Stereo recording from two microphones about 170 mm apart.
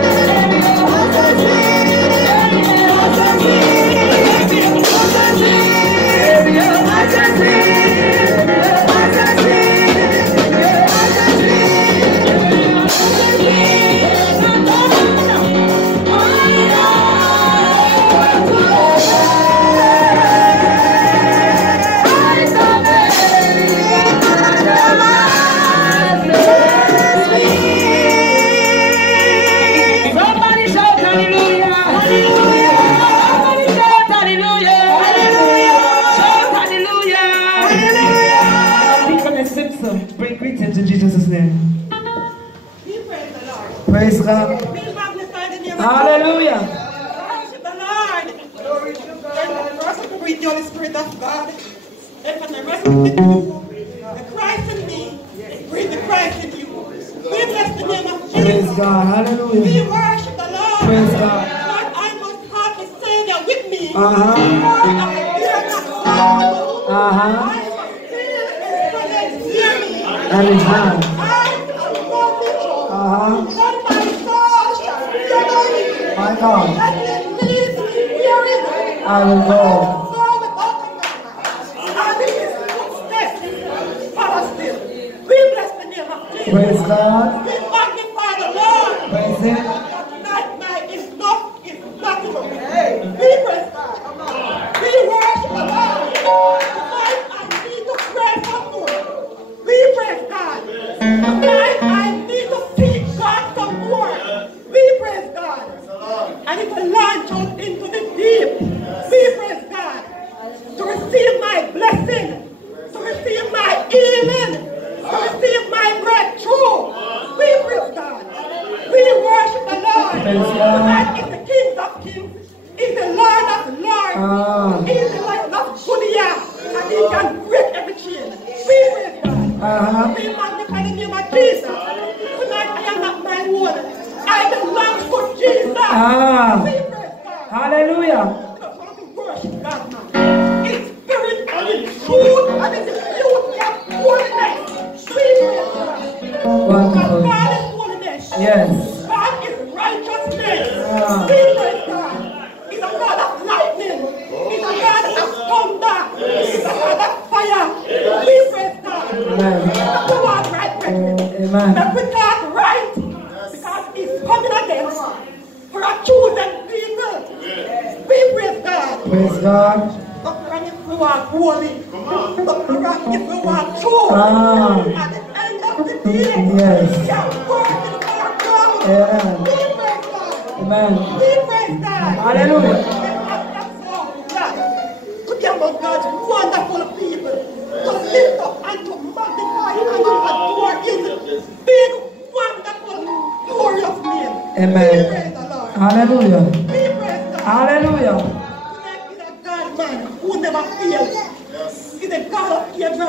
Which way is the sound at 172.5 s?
15° right (ahead or behind).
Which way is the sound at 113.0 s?
10° left (ahead or behind).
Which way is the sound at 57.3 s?
40° left (ahead or behind).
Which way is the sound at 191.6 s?
5° left (ahead or behind).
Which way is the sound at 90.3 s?
35° left (ahead or behind).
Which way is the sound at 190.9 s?
25° left (ahead or behind).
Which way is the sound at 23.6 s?
20° right (ahead or behind).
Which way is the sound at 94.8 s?
35° left (ahead or behind).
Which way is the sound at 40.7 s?
45° left (ahead or behind).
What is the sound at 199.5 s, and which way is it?
Chatter, 5° right (ahead or behind).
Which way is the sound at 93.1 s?
35° left (ahead or behind).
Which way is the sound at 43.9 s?
15° left (ahead or behind).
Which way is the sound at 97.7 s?
35° left (ahead or behind).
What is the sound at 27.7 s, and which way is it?
Music, 45° left (ahead or behind).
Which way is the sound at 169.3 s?
5° right (ahead or behind).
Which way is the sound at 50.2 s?
40° left (ahead or behind).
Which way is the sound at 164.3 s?
10° left (ahead or behind).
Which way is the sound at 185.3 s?
20° left (ahead or behind).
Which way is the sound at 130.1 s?
10° left (ahead or behind).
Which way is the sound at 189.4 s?
25° left (ahead or behind).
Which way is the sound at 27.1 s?
25° left (ahead or behind).